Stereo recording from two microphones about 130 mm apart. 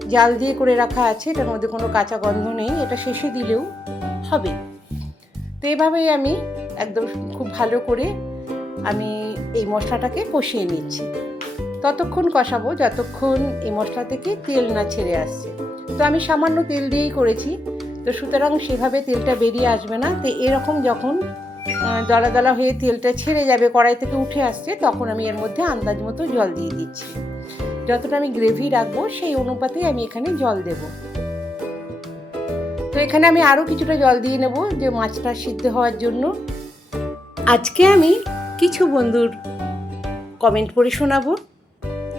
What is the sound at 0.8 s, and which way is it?
Speech, 10° right (ahead or behind).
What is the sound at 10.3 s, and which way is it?
Speech, 5° right (ahead or behind).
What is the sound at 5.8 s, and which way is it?
Speech, 10° right (ahead or behind).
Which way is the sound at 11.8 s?
10° right (ahead or behind).